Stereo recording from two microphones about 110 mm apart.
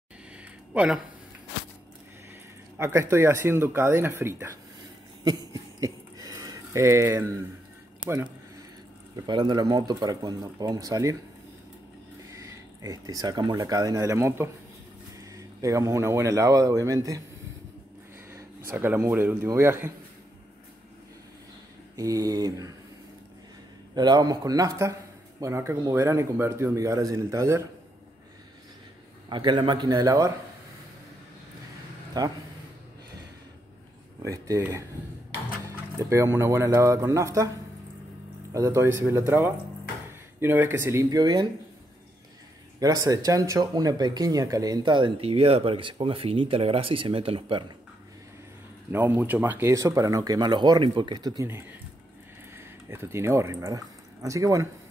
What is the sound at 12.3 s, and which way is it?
Speech, 30° right (ahead or behind).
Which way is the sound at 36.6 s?
30° right (ahead or behind).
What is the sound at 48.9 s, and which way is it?
Speech, 20° right (ahead or behind).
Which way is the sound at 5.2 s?
35° right (ahead or behind).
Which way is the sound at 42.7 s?
35° right (ahead or behind).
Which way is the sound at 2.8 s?
25° right (ahead or behind).